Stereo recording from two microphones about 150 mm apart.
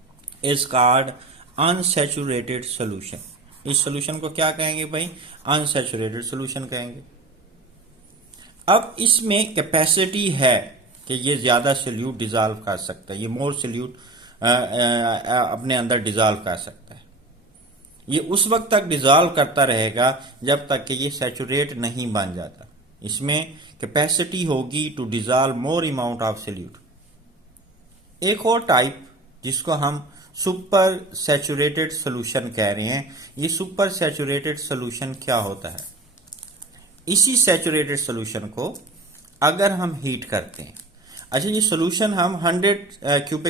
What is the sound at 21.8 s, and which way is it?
Speech, 25° right (ahead or behind).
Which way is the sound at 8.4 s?
35° right (ahead or behind).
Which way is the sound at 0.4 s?
35° right (ahead or behind).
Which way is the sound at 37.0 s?
20° right (ahead or behind).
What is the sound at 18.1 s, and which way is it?
A man's voice, 35° right (ahead or behind).